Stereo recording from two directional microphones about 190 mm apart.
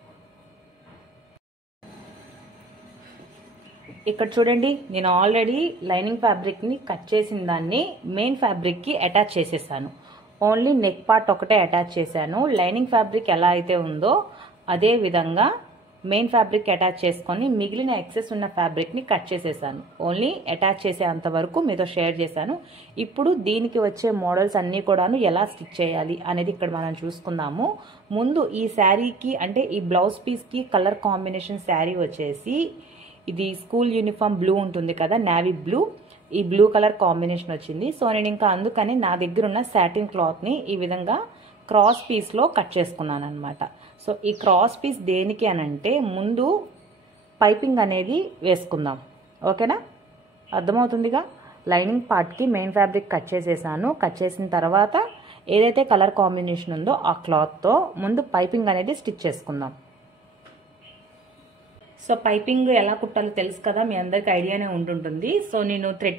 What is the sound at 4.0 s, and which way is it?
A woman's voice, 30° right (ahead or behind).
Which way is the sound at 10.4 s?
15° right (ahead or behind).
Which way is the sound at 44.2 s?
35° right (ahead or behind).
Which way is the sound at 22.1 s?
30° right (ahead or behind).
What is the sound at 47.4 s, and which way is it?
A woman's voice, 20° right (ahead or behind).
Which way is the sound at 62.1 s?
40° right (ahead or behind).